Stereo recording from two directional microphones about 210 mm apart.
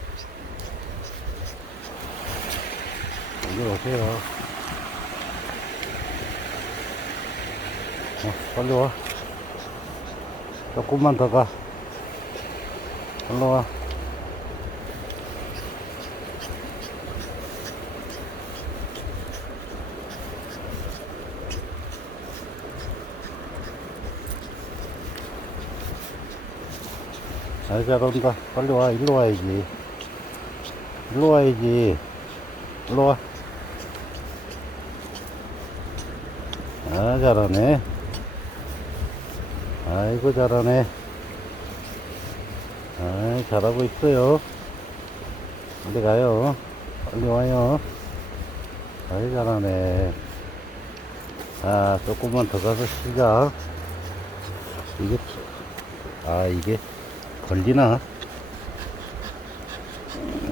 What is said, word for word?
여기 오세요. 어, 빨리 와. 조금만 더 가. 빨리 와. 잘 자란다. 빨리 와. 일로 와야지. 일로 와야지. 일로 와. 아, 잘하네. 아이고, 잘하네. 아, 잘하고 있어요. 빨리 가요. 빨리 와요. 아이, 잘하네. 아, 조금만 더 가서 시작. 이게, 아, 이게 걸리나?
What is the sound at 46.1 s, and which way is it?
Speech, 20° left (ahead or behind).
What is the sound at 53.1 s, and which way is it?
Speech, 10° left (ahead or behind).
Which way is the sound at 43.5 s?
25° left (ahead or behind).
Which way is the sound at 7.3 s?
50° left (ahead or behind).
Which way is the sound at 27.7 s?
15° left (ahead or behind).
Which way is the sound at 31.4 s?
35° left (ahead or behind).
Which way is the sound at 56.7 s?
5° right (ahead or behind).